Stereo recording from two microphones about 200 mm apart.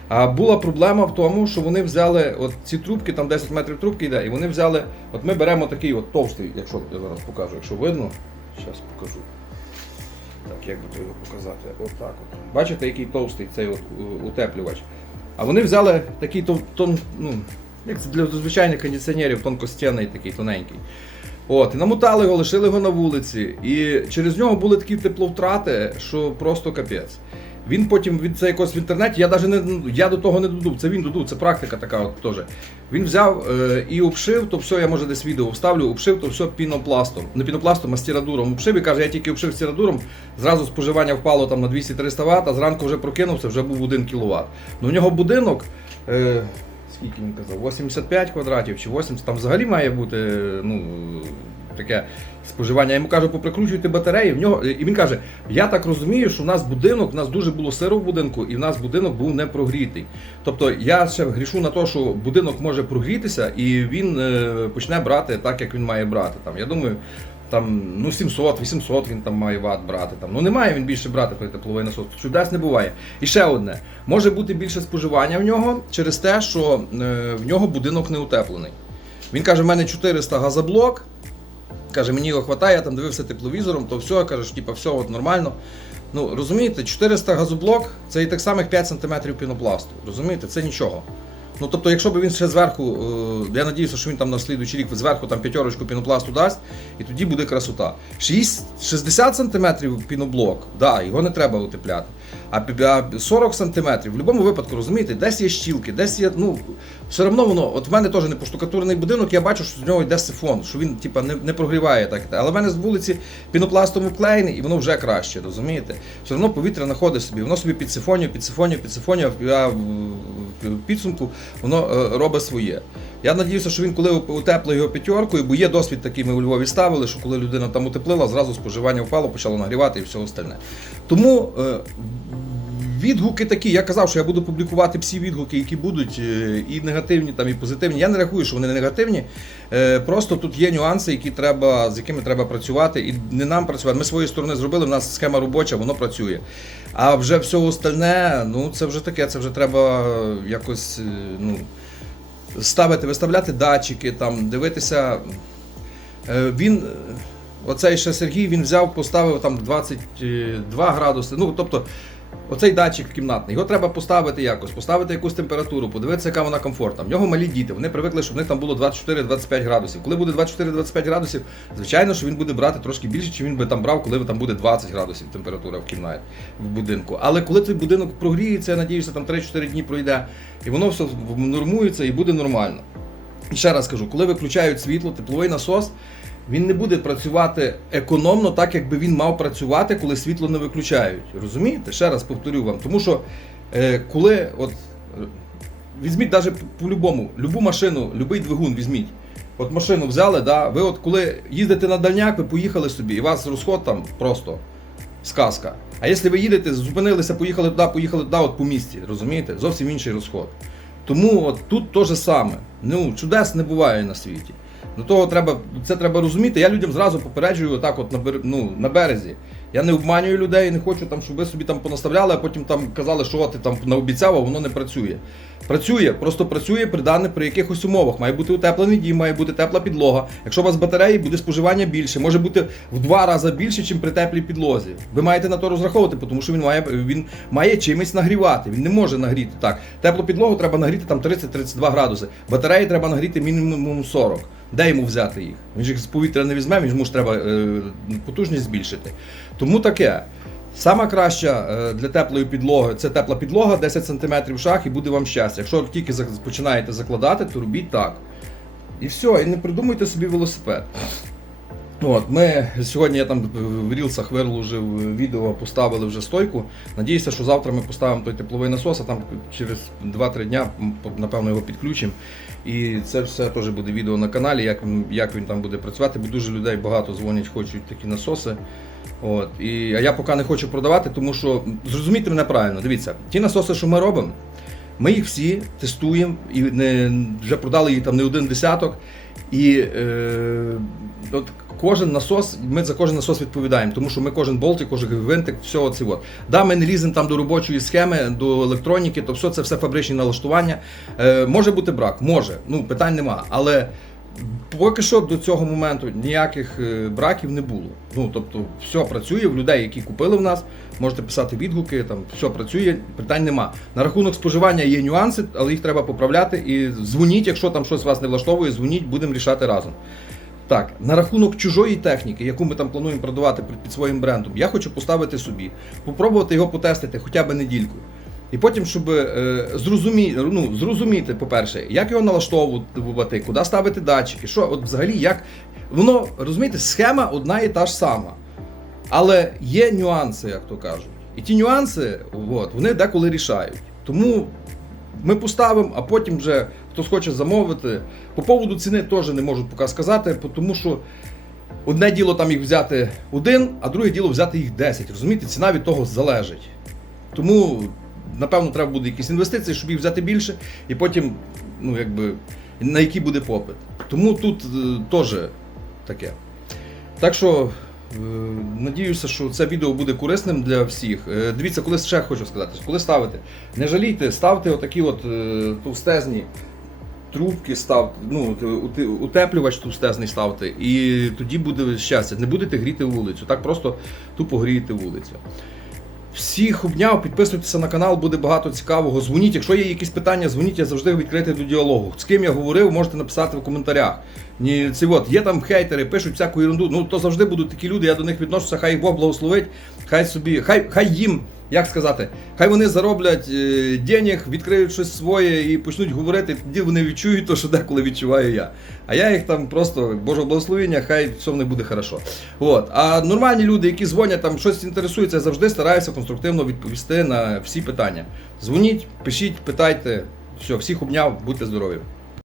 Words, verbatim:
А була проблема в тому, що вони взяли от ці трубки, там десять метрів трубки йде, і вони взяли, от ми беремо такий от товстий, якщо я зараз покажу, якщо видно, зараз покажу. Так, як би його показати, от так от. Бачите, який товстий цей от утеплювач. А вони взяли такий тон, ну, як для звичайних кондиціонерів, тонкостінний такий, тоненький. От, і намотали його, лишили його на вулиці, і через нього були такі тепловтрати, що просто капець. Він потім, від це якось в інтернеті, я навіть не, я до того не додув, це він додув, це практика така от теж. Він взяв е, і обшив, то все, я може десь відео вставлю, обшив то все пінопластом. Не пінопластом, а стірадуром. Обшив і каже, я тільки обшив стірадуром, зразу споживання впало там на двісті-триста ватт, а зранку вже прокинувся, вже був один кіловат. Ну в нього будинок, е, скільки він казав, вісімдесят п'ять квадратів чи вісімдесят, там взагалі має бути, ну, таке споживання. Я йому кажу, поприкручуйте батареї. В нього, і він каже, я так розумію, що в нас будинок, в нас дуже було сиро в будинку, і в нас будинок був не прогрітий. Тобто я ще грішу на те, що будинок може прогрітися, і він е, почне брати так, як він має брати. Там, я думаю, там, ну, сімсот-вісімсот він там має ватт брати. Там. Ну, не має він більше брати той тепловий насос. Чудес не буває. І ще одне. Може бути більше споживання в нього через те, що е, в нього будинок не утеплений. Він каже, в мене чотириста газоблок. Каже, мені його вистачає, я там дивився тепловізором, то все, каже, типу, все от нормально. Ну, розумієте, чотириста газоблок, це і так само п'ять сантиметрів пінопласту. Розумієте, це нічого. Ну, тобто, якщо б він ще зверху, я сподіваюся, що він там на слідуючий рік зверху там п'ятерочку пінопласту дасть, і тоді буде красота. шістдесят сантиметрів піноблок, да, його не треба утепляти. А сорок сантиметрів, в будь-якому випадку, розумієте, десь є щілки, десь є, ну, все одно воно, от в мене теж не поштукатурений будинок, я бачу, що з нього йде сифон, що він, типа, не, не прогріває так. Але в мене з вулиці пінопластом вклеєний, і воно вже краще, розумієте? Все одно повітря знаходить собі, воно собі підсифонює, підсифонює, підсифонює, а в підсумку воно робить своє. Я сподіваюся, що він коли утеплив його п'ятеркою, бо є досвід такий, ми у Львові ставили, що коли людина там утеплила, зразу споживання впало, почало нагрівати і все остальне. Тому е, відгуки такі, я казав, що я буду публікувати всі відгуки, які будуть, і негативні, там, і позитивні. Я не рахую, що вони не негативні, е, просто тут є нюанси, які треба, з якими треба працювати, і не нам працювати. Ми з своєї сторони зробили, в нас схема робоча, воно працює. А вже все остальне, ну це вже таке, це вже треба якось, ну, ставити, виставляти датчики, там, дивитися. Він, оцей ще Сергій, він взяв, поставив там двадцять два градуси, ну, тобто, оцей датчик кімнатний, його треба поставити якось, поставити якусь температуру, подивитися, яка вона комфортна. В нього малі діти, вони привикли, щоб в них там було двадцять чотири - двадцять п'ять градусів. Коли буде двадцять чотири - двадцять п'ять градусів, звичайно, що він буде брати трошки більше, ніж він би там брав, коли там буде двадцять градусів температура в кімнаті, в будинку. Але коли цей будинок прогріється, я сподіваюся, там три-чотири дні пройде, і воно все нормується і буде нормально. І ще раз кажу, коли виключають світло, тепловий насос, він не буде працювати економно, так, як би він мав працювати, коли світло не виключають. Розумієте? Ще раз повторю вам. Тому що, е, коли, от, візьміть навіть по-любому, любу машину, любий двигун візьміть. От машину взяли, да, ви от коли їздите на дальняк, ви поїхали собі, і у вас розход там просто сказка. А якщо ви їдете, зупинилися, поїхали туди, поїхали туди, от по місті, розумієте? Зовсім інший розход. Тому от тут те ж саме. Ну, чудес не буває на світі. До того треба, це треба розуміти. Я людям зразу попереджую отак от на, ну, на березі. Я не обманюю людей, не хочу, там, щоб ви собі там понаставляли, а потім там казали, що ти там наобіцяв, а воно не працює. Працює, просто працює при даних, при якихось умовах. Має бути утеплений дім, має бути тепла підлога. Якщо у вас батареї, буде споживання більше, може бути в два рази більше, ніж при теплій підлозі. Ви маєте на то розраховувати, тому що він має, він має чимось нагрівати, він не може нагріти так. Теплу підлогу треба нагріти там тридцять-тридцять два градуси, батареї треба нагріти мінімум сорок. Де йому взяти їх? Він ж їх з повітря не візьме, він ж може треба е, потужність збільшити. Тому таке. Сама краща для теплої підлоги – це тепла підлога, десять сантиметрів шах і буде вам щастя. Якщо тільки починаєте закладати, то робіть так. І все, і не придумуйте собі велосипед. От, ми сьогодні, я там в рілсах виложив відео, поставили вже стойку. Надіюся, що завтра ми поставимо той тепловий насос, а там через два-три дня, напевно, його підключимо. І це все теж буде відео на каналі, як, як він там буде працювати, бо дуже людей багато дзвонять, хочуть такі насоси. От, і, а я поки не хочу продавати, тому що, зрозумійте мене правильно, дивіться, ті насоси, що ми робимо, ми їх всі тестуємо, і не, вже продали їх там не один десяток. І е, от кожен насос, ми за кожен насос відповідаємо, тому що ми кожен болтик, кожен гвинтик, все оце от. Да, ми не ліземо там до робочої схеми, до електроніки, то все це все фабричні налаштування. Е, може бути брак, може, ну питань нема, але поки що до цього моменту ніяких браків не було. Ну, тобто, все працює, в людей, які купили в нас, можете писати відгуки, там все працює, питань нема. На рахунок споживання є нюанси, але їх треба поправляти. І дзвоніть, якщо там щось вас не влаштовує, дзвоніть, будемо рішати разом. Так, на рахунок чужої техніки, яку ми там плануємо продавати під своїм брендом, я хочу поставити собі, попробувати його потестити хоча б недільку. І потім, щоб е, зрозуміти, ну, зрозуміти, по-перше, як його налаштовувати, куди ставити датчики, що от взагалі, як, воно, розумієте, схема одна і та ж сама. Але є нюанси, як то кажуть. І ті нюанси, от, вони деколи рішають. Тому ми поставимо, а потім вже хтось хоче замовити. По поводу ціни теж не можу поки сказати, тому що одне діло там їх взяти один, а друге діло взяти їх десять. Розумієте, ціна від того залежить. Тому напевно, треба буде якісь інвестиції, щоб їх взяти більше, і потім, ну, якби, на який буде попит. Тому тут е, теж таке. Так що, е, надіюся, що це відео буде корисним для всіх. Е, дивіться, коли ще хочу сказати, коли ставите, не жалійте, ставте отакі от е, товстезні трубки, ставте, ну, утеплювач товстезний ставте, і тоді буде щастя. Не будете гріти вулицю, так просто тупо грієте вулицю. Всіх обняв, підписуйтеся на канал, буде багато цікавого. Дзвоніть, якщо є якісь питання, дзвоніть, я завжди відкритий до діалогу. З ким я говорив, можете написати в коментарях. Ні, ці от, є там хейтери, пишуть всяку ерунду, ну то завжди будуть такі люди, я до них відношуся, хай їх Бог благословить, хай собі, хай, хай їм, як сказати, хай вони зароблять е, денег, відкриють щось своє і почнуть говорити, тоді вони відчують те, що деколи відчуваю я. А я їх там просто, Божого благословення, хай все в них буде хорошо. От. А нормальні люди, які дзвонять, там щось інтересуються, я завжди стараюся конструктивно відповісти на всі питання. Дзвоніть, пишіть, питайте, все, всіх обняв, будьте здорові.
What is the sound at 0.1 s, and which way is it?
Speech, 5° left (ahead or behind).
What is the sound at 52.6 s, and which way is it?
Speech, 10° left (ahead or behind).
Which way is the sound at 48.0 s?
Centre (ahead or behind).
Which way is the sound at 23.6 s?
5° left (ahead or behind).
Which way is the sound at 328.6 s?
Centre (ahead or behind).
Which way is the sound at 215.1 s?
Centre (ahead or behind).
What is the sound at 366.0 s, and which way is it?
Music, centre (ahead or behind).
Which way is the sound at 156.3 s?
Centre (ahead or behind).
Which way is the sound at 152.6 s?
Centre (ahead or behind).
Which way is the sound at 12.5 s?
10° left (ahead or behind).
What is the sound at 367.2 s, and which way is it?
Speech, 5° left (ahead or behind).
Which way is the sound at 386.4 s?
Centre (ahead or behind).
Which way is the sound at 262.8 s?
Centre (ahead or behind).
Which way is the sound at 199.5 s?
10° left (ahead or behind).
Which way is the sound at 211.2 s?
5° left (ahead or behind).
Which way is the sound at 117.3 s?
Centre (ahead or behind).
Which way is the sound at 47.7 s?
15° left (ahead or behind).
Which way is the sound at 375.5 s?
10° right (ahead or behind).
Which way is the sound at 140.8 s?
Centre (ahead or behind).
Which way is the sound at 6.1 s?
15° right (ahead or behind).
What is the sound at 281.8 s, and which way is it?
Speech, centre (ahead or behind).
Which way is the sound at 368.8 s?
10° left (ahead or behind).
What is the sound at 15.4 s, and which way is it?
Speech, 5° left (ahead or behind).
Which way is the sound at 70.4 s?
5° left (ahead or behind).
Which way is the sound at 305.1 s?
5° left (ahead or behind).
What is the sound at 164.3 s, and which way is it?
A man's voice, centre (ahead or behind).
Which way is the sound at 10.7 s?
10° left (ahead or behind).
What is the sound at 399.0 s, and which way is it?
Speech, centre (ahead or behind).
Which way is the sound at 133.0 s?
Centre (ahead or behind).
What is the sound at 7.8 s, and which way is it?
Speech, 5° left (ahead or behind).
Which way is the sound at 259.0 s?
15° left (ahead or behind).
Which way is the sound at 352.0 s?
Centre (ahead or behind).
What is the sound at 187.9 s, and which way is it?
Speech, centre (ahead or behind).